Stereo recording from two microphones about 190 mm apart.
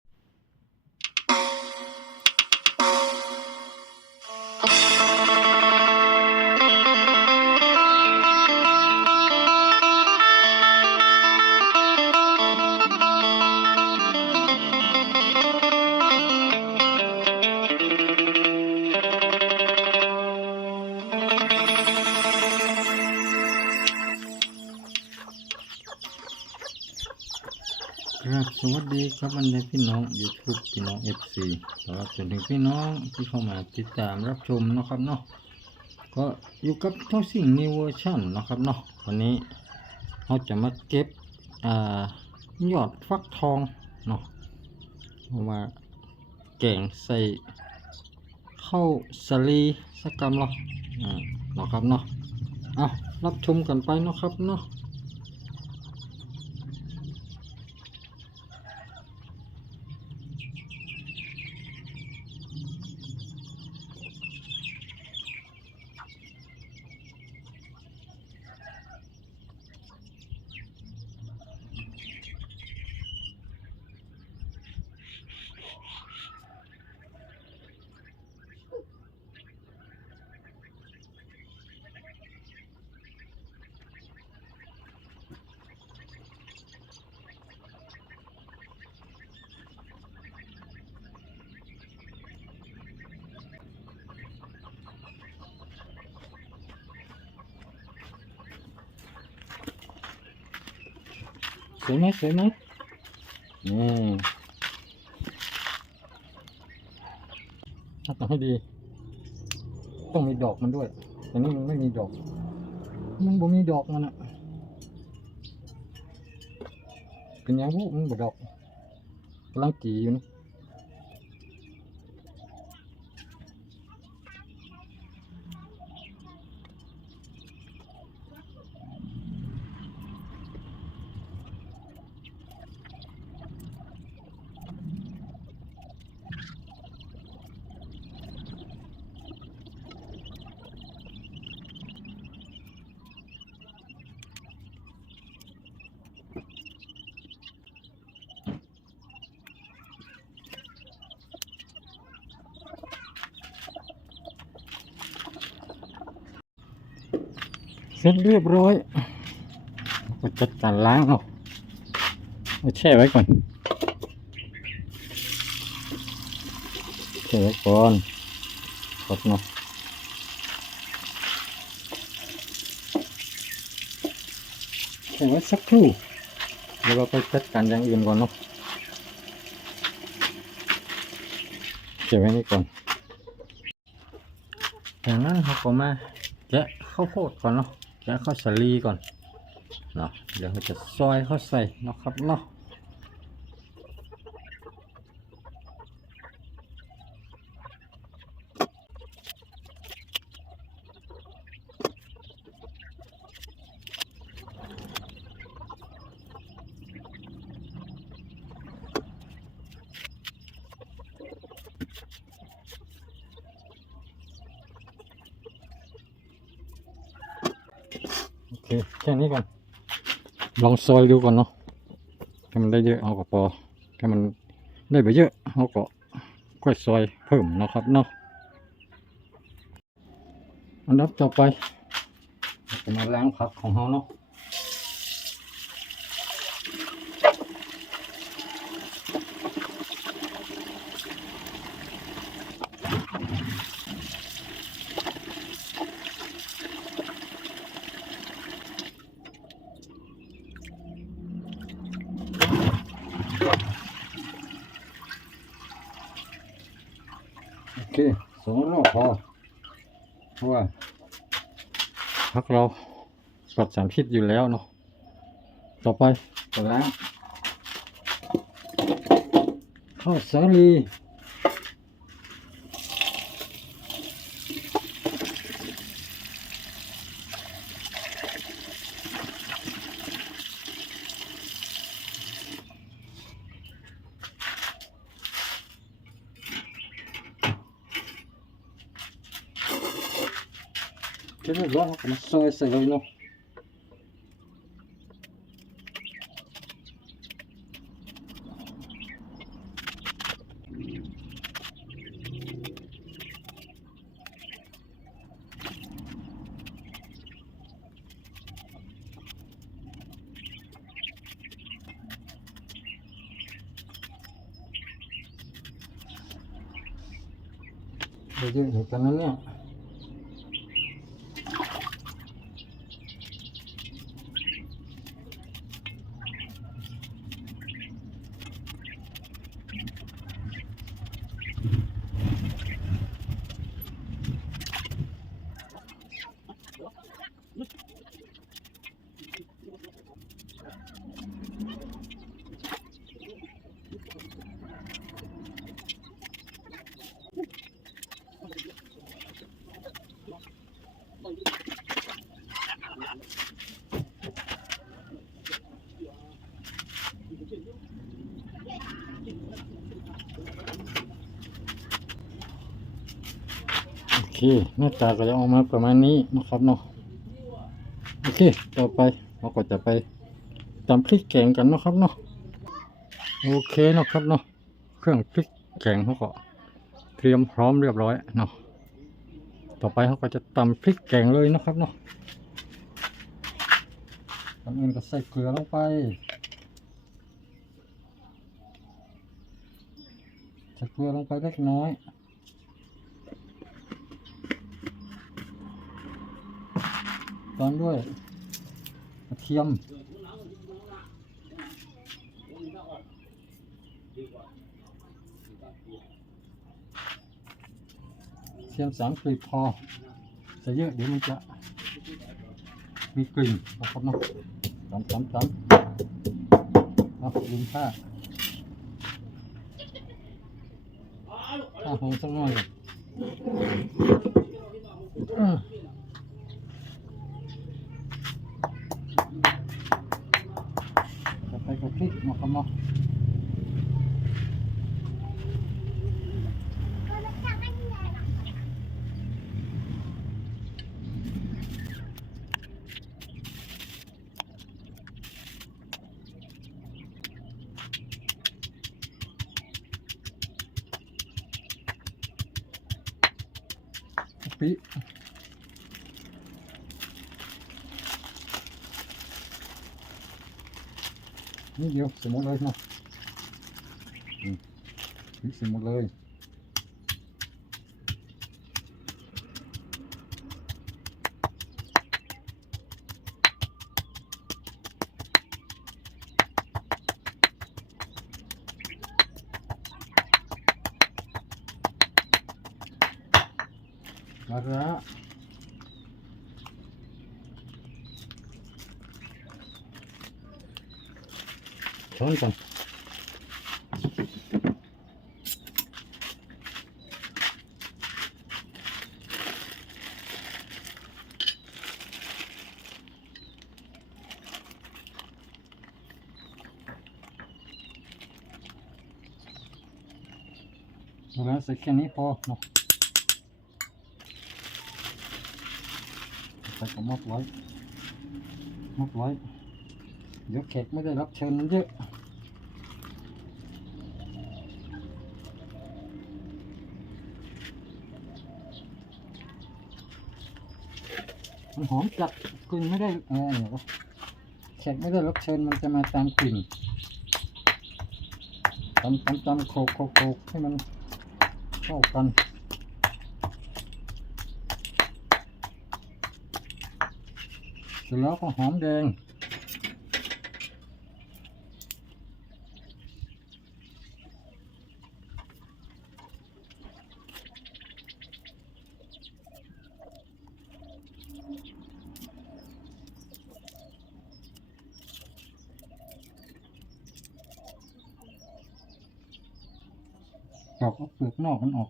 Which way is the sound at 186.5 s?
25° right (ahead or behind).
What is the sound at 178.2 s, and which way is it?
Water, centre (ahead or behind).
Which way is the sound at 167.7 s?
20° left (ahead or behind).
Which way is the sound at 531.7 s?
5° right (ahead or behind).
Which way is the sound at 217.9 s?
10° left (ahead or behind).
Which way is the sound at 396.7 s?
15° left (ahead or behind).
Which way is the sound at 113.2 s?
20° right (ahead or behind).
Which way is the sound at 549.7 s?
35° right (ahead or behind).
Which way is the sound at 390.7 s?
15° left (ahead or behind).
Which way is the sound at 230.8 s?
15° left (ahead or behind).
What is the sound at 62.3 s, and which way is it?
Chicken, 5° left (ahead or behind).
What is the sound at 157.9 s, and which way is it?
Speech, 20° left (ahead or behind).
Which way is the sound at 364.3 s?
25° left (ahead or behind).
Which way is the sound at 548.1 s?
15° left (ahead or behind).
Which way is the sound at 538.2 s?
15° left (ahead or behind).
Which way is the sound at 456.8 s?
10° left (ahead or behind).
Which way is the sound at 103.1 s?
10° left (ahead or behind).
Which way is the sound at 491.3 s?
25° left (ahead or behind).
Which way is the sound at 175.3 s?
55° left (ahead or behind).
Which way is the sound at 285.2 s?
20° left (ahead or behind).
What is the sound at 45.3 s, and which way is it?
Speech, 10° right (ahead or behind).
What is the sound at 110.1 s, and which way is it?
Speech, 20° right (ahead or behind).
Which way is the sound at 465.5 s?
20° left (ahead or behind).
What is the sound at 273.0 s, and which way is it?
Coin, 5° right (ahead or behind).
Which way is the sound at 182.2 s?
15° right (ahead or behind).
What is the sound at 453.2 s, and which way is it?
Music, 15° left (ahead or behind).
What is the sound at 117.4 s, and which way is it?
Speech, 20° right (ahead or behind).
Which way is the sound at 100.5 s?
5° right (ahead or behind).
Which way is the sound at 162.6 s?
30° left (ahead or behind).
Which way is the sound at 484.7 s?
25° left (ahead or behind).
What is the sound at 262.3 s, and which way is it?
Speech, 5° right (ahead or behind).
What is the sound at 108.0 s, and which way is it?
Speech, 20° right (ahead or behind).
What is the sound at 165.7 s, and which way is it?
Water, centre (ahead or behind).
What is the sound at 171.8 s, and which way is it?
Water tap, centre (ahead or behind).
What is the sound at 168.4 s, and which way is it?
Water, centre (ahead or behind).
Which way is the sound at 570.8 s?
10° left (ahead or behind).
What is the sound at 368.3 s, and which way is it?
Speech, 25° left (ahead or behind).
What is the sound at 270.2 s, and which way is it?
Speech, 55° left (ahead or behind).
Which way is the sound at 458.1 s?
15° left (ahead or behind).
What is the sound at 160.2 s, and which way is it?
Speech, 20° left (ahead or behind).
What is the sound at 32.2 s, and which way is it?
Speech, 10° right (ahead or behind).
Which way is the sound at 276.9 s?
5° right (ahead or behind).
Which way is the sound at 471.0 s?
15° left (ahead or behind).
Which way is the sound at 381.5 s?
50° left (ahead or behind).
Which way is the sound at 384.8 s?
15° left (ahead or behind).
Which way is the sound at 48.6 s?
5° right (ahead or behind).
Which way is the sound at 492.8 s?
15° left (ahead or behind).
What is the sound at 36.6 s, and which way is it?
Speech, 10° right (ahead or behind).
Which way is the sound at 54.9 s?
5° left (ahead or behind).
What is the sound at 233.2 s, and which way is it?
Speech, 35° left (ahead or behind).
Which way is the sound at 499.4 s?
10° left (ahead or behind).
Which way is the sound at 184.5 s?
20° right (ahead or behind).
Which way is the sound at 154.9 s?
25° right (ahead or behind).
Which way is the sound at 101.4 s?
10° left (ahead or behind).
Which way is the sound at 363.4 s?
5° left (ahead or behind).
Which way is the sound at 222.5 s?
5° right (ahead or behind).